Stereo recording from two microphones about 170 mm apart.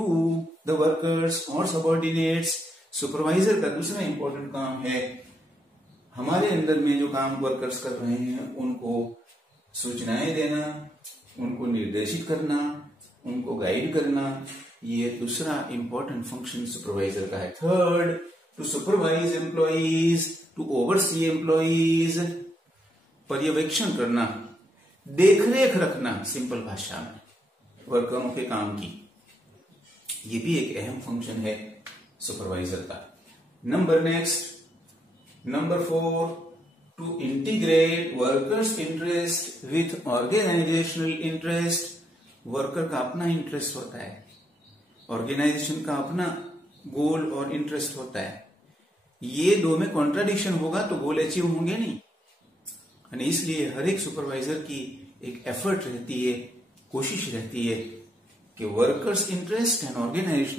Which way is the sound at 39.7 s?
15° left (ahead or behind).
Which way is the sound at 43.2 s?
10° left (ahead or behind).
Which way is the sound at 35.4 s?
5° right (ahead or behind).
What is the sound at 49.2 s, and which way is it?
Speech, centre (ahead or behind).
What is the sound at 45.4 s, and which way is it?
Speech, centre (ahead or behind).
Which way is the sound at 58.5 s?
15° right (ahead or behind).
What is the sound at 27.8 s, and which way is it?
A man's voice, 15° right (ahead or behind).